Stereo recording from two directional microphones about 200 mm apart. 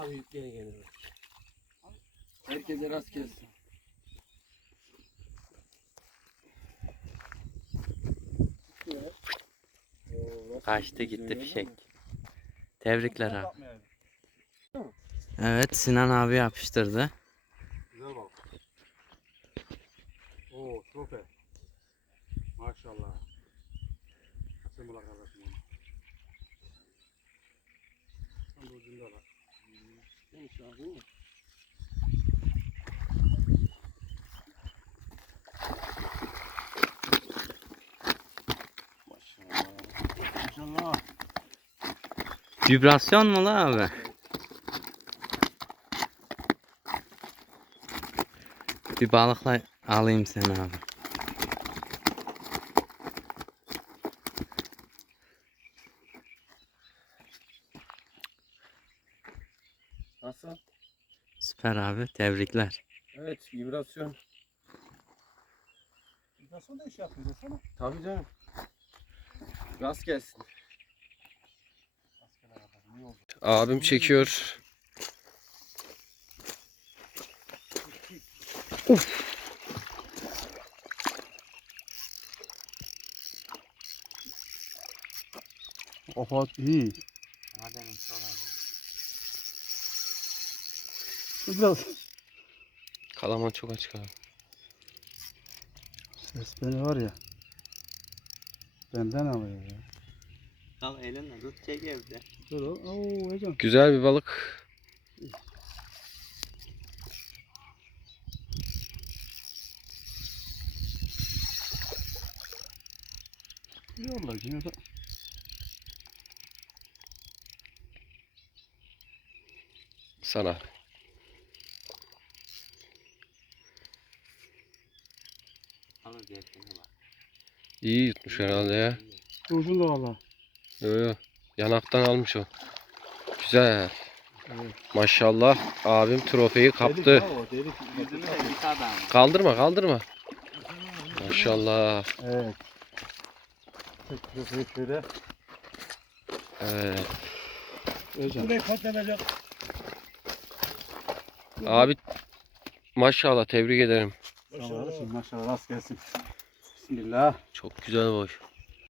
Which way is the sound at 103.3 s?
35° left (ahead or behind).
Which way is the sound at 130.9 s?
10° right (ahead or behind).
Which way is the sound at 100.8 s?
25° left (ahead or behind).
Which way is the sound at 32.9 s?
10° left (ahead or behind).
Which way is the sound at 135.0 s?
15° right (ahead or behind).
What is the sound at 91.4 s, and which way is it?
Speech, 10° left (ahead or behind).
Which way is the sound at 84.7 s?
5° left (ahead or behind).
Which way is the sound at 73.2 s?
Centre (ahead or behind).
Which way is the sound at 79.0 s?
5° left (ahead or behind).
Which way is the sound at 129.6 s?
25° left (ahead or behind).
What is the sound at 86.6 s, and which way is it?
Speech, 20° left (ahead or behind).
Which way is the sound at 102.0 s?
25° left (ahead or behind).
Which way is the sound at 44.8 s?
10° left (ahead or behind).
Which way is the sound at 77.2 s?
10° left (ahead or behind).